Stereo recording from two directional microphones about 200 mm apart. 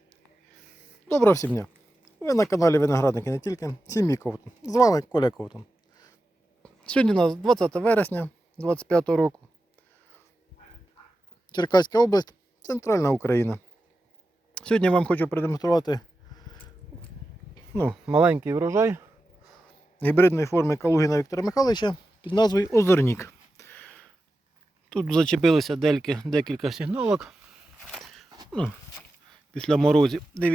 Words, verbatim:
Доброго всім дня! Ви на каналі Виноградники не тільки, сім'ї Ковтун. З вами Коля Ковтун. Сьогодні у нас двадцяте вересня двадцять п'ятого року. Черкаська область, Центральна Україна. Сьогодні я вам хочу продемонструвати ну, маленький врожай гібридної форми Калугіна Віктора Михайловича під назвою Озорнік. Тут зачепилися декілька сигналок. Ну, після морозів. Дивіться.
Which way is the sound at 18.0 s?
5° right (ahead or behind).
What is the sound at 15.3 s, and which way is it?
Speech, 15° left (ahead or behind).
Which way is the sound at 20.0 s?
10° left (ahead or behind).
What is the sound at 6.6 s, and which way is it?
Speech, 5° left (ahead or behind).